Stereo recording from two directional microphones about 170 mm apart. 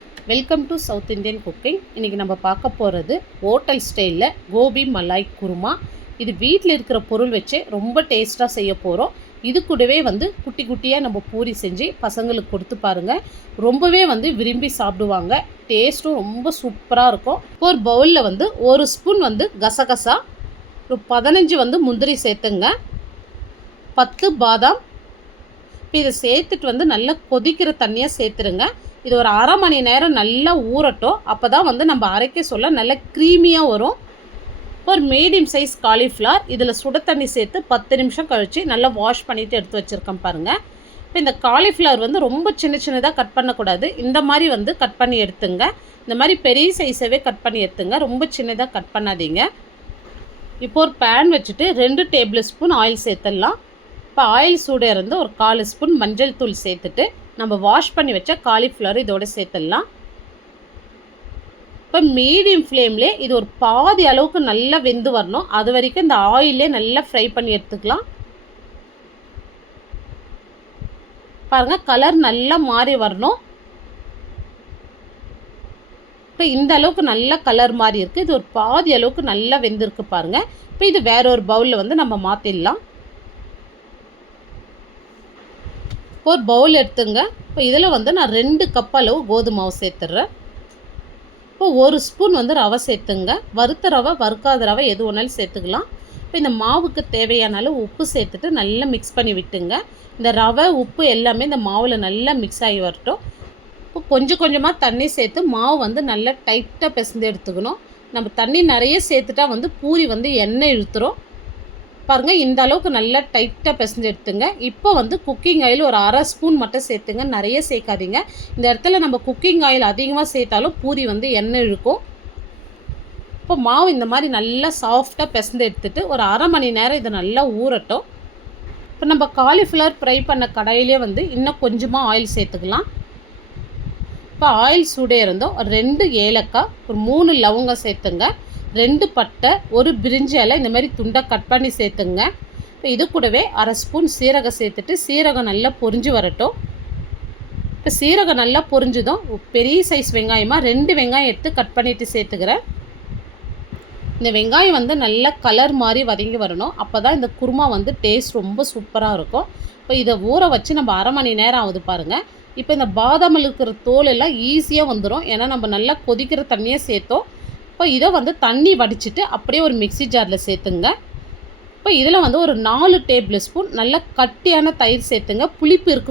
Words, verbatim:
Welcome to south Indian cooking. இன்றைக்கி நம்ம பார்க்க போகிறது ஹோட்டல் ஸ்டைலில் கோபி மலாய் குருமா. இது வீட்டில் இருக்கிற பொருள் வச்சு ரொம்ப டேஸ்ட்டாக செய்ய போகிறோம். இது கூடவே வந்து குட்டி குட்டியாக நம்ம பூரி செஞ்சு பசங்களுக்கு கொடுத்து பாருங்கள். ரொம்பவே வந்து விரும்பி சாப்பிடுவாங்க. டேஸ்ட்டும் ரொம்ப சூப்பராக இருக்கும். ஒரு பவுலில் வந்து ஒரு ஸ்பூன் வந்து கசகசா, ஒரு பதினஞ்சு வந்து முந்திரி சேர்த்துங்க, பத்து பாதாம். இப்போ இதை சேர்த்துட்டு வந்து நல்லா கொதிக்கிற தண்ணியாக சேர்த்துருங்க. இது ஒரு அரை மணி நேரம் நல்லா ஊறட்டும். அப்போ தான் வந்து நம்ம அரைக்க சொல்ல நல்லா க்ரீமியாக வரும். ஒரு மீடியம் சைஸ் காலிஃப்ளவர் இதில் சுட தண்ணி சேர்த்து பத்து நிமிஷம் கழித்து நல்லா வாஷ் பண்ணிவிட்டு எடுத்து வச்சுருக்கேன் பாருங்கள். இப்போ இந்த காலிஃப்ளவர் வந்து ரொம்ப சின்ன சின்னதாக கட் பண்ணக்கூடாது. இந்த மாதிரி வந்து கட் பண்ணி எடுத்துங்க. இந்த மாதிரி பெரிய சைஸாகவே கட் பண்ணி எடுத்துங்க. ரொம்ப சின்னதாக கட் பண்ணாதீங்க. இப்போ ஒரு பேன் வச்சுட்டு ரெண்டு டேபிள் ஸ்பூன் ஆயில் சேர்த்துடலாம். இப்போ ஆயில் சூட இருந்து ஒரு கால் ஸ்பூன் மஞ்சள் தூள் சேர்த்துட்டு நம்ம வாஷ் பண்ணி வச்ச காலிஃப்ளவர் இதோட சேர்த்துடலாம். இப்போ மீடியம் ஃப்ளேம்லேயே இது ஒரு பாதி அளவுக்கு நல்லா வெந்து வரணும். அது வரைக்கும் இந்த ஆயிலே நல்லா ஃப்ரை பண்ணி எடுத்துக்கலாம். பாருங்கள், கலர் நல்லா மாறி வரணும். இப்போ இந்த அளவுக்கு நல்ல கலர் மாறி இருக்குது. இது ஒரு பாதி அளவுக்கு நல்லா வெந்திருக்கு பாருங்கள். இப்போ இது வேற ஒரு பவுலில் வந்து நம்ம மாற்றிடலாம். இப்போ ஒரு பவுல் எடுத்துங்க. இப்போ இதில் வந்து நான் ரெண்டு கப் அளவு கோதுமை மாவு சேர்த்துட்றேன். இப்போ ஒரு ஸ்பூன் வந்து ரவை சேர்த்துங்க. வறுத்த ரவை வறுக்காத ரவை எது ஒன்றாலும் சேர்த்துக்கலாம். இப்போ இந்த மாவுக்கு தேவையான அளவு உப்பு சேர்த்துட்டு நல்லா மிக்ஸ் பண்ணி விட்டுங்க. இந்த ரவை உப்பு எல்லாமே இந்த மாவில் நல்லா மிக்ஸ் ஆகி வரட்டும். இப்போ கொஞ்சம் கொஞ்சமாக தண்ணி சேர்த்து மாவு வந்து நல்லா டைட்டாக பிசைந்து எடுத்துக்கணும். நம்ம தண்ணி நிறைய சேர்த்துட்டா வந்து பூரி வந்து எண்ணெய் இழுத்துரும். பாருங்கள், இந்த அளவுக்கு நல்லா டைட்டாக பிசைஞ்சு எடுத்துங்க. இப்போ வந்து குக்கிங் ஆயில் ஒரு அரை ஸ்பூன் மட்டும் சேர்த்துங்க. நிறைய சேர்க்காதீங்க. இந்த இடத்துல நம்ம குக்கிங் ஆயில் அதிகமாக சேர்த்தாலும் பூரி வந்து எண்ணெய் இழுக்கும். இப்போ மாவு இந்த மாதிரி நல்லா சாஃப்டாக பிசைந்து எடுத்துகிட்டு ஒரு அரை மணி நேரம் இதை நல்லா ஊறட்டும். இப்போ நம்ம காலிஃப்ளவர் ஃப்ரை பண்ண கடாயிலே வந்து இன்னும் கொஞ்சமாக ஆயில் சேர்த்துக்கலாம். இப்போ ஆயில் சூடே இருந்தோம் ஒரு ரெண்டு ஏலக்காய், ஒரு மூணு லவங்கம் சேர்த்துங்க, ரெண்டு பட்டை, ஒரு பிரிஞ்சி இலை இந்த மாதிரி துண்டை கட் பண்ணி சேர்த்துங்க. இப்போ இது கூடவே அரை ஸ்பூன் சீரகம் சேர்த்துட்டு சீரகம் நல்லா பொரிஞ்சு வரட்டும். இப்போ சீரகம் நல்லா பொரிஞ்சுதும் பெரிய சைஸ் வெங்காயமாக ரெண்டு வெங்காயம் எடுத்து கட் பண்ணிவிட்டு சேர்த்துக்கிறேன். இந்த வெங்காயம் வந்து நல்லா கலர் மாதிரி வதங்கி வரணும். அப்போ தான் இந்த குருமா வந்து டேஸ்ட் ரொம்ப சூப்பராக இருக்கும். இப்போ இதை ஊற வச்சு நம்ம அரை மணி நேரம் ஆகுது பாருங்கள். இப்போ இந்த பாதாமில் இருக்கிற தோல் எல்லாம் ஈஸியாக வந்துடும். ஏன்னா நம்ம நல்லா கொதிக்கிற தண்ணியை சேர்த்தோம். இப்போ இதை வந்து தண்ணி வடிச்சிட்டு அப்படியே ஒரு மிக்சி ஜாரில் சேர்த்துங்க. இப்போ இதில் வந்து ஒரு நாலு டேபிள் ஸ்பூன் நல்லா கட்டியான தயிர் சேர்த்துங்க. புளிப்பு இருக்கு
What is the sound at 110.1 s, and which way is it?
A woman's voice, 15° right (ahead or behind).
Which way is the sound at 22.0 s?
20° right (ahead or behind).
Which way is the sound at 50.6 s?
10° right (ahead or behind).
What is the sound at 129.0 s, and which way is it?
A woman's voice, 25° right (ahead or behind).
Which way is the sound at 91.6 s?
15° right (ahead or behind).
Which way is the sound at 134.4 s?
25° right (ahead or behind).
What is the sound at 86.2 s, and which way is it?
A woman's voice, 25° right (ahead or behind).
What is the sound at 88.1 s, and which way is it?
Speech, 20° right (ahead or behind).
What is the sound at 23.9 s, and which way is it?
A woman's voice, 20° right (ahead or behind).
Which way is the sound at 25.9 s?
20° right (ahead or behind).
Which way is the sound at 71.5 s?
15° right (ahead or behind).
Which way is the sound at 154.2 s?
25° right (ahead or behind).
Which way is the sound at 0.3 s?
20° right (ahead or behind).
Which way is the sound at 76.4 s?
20° right (ahead or behind).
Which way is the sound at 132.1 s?
20° right (ahead or behind).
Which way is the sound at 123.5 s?
20° right (ahead or behind).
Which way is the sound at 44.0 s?
10° right (ahead or behind).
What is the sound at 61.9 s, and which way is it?
A woman's voice, 15° right (ahead or behind).